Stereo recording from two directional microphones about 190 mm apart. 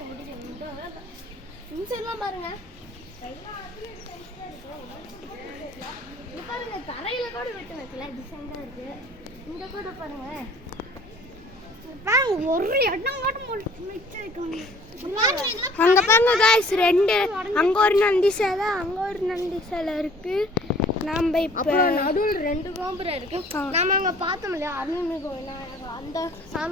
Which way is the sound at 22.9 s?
30° right (ahead or behind).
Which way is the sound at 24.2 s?
25° right (ahead or behind).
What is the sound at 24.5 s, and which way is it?
A woman's voice, 15° right (ahead or behind).